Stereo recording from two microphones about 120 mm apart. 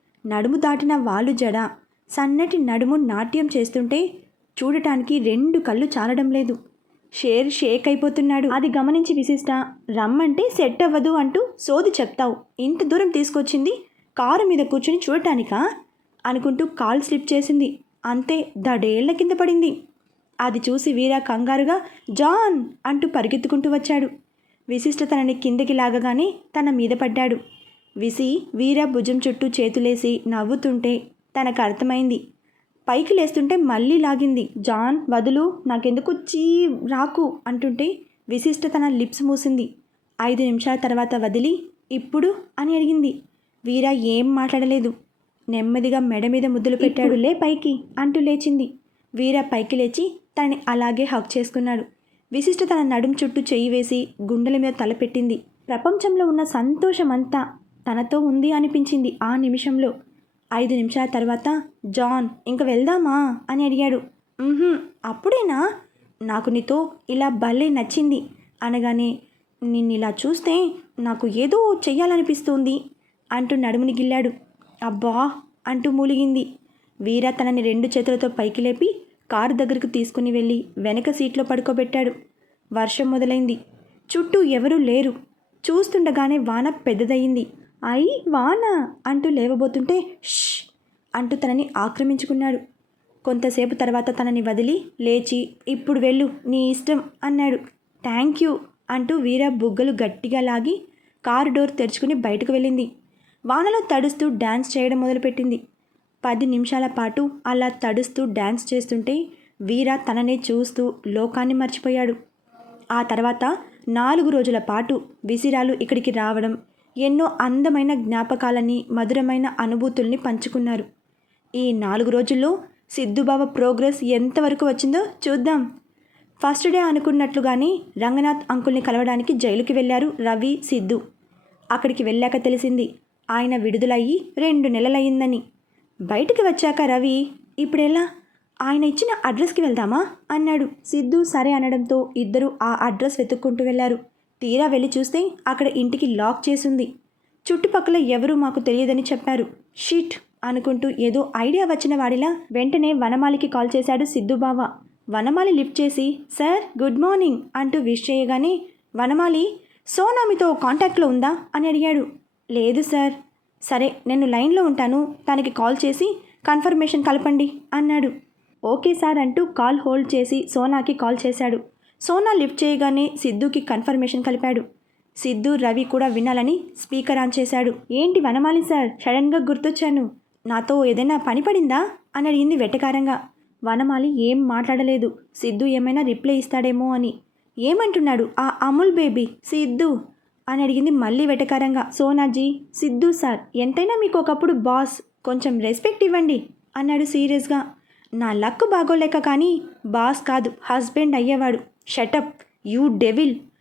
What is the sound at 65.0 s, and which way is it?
A woman's voice, 15° left (ahead or behind).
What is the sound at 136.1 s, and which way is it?
A woman's voice, 15° left (ahead or behind).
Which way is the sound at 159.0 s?
10° left (ahead or behind).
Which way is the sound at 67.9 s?
15° left (ahead or behind).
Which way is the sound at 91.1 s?
20° left (ahead or behind).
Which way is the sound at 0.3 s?
20° left (ahead or behind).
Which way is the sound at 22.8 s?
15° left (ahead or behind).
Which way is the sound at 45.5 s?
15° left (ahead or behind).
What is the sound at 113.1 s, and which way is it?
Speech, 10° left (ahead or behind).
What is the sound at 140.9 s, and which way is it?
A woman's voice, 25° left (ahead or behind).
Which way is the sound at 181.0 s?
15° left (ahead or behind).